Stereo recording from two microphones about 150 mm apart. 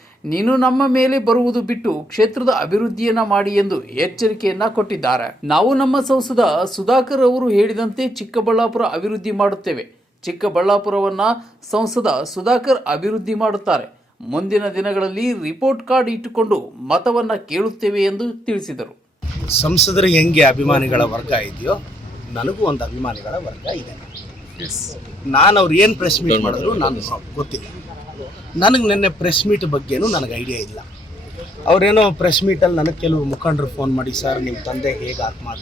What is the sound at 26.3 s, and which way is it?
A man's voice, 60° left (ahead or behind).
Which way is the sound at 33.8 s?
30° left (ahead or behind).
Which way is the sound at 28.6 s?
35° left (ahead or behind).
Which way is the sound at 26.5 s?
35° left (ahead or behind).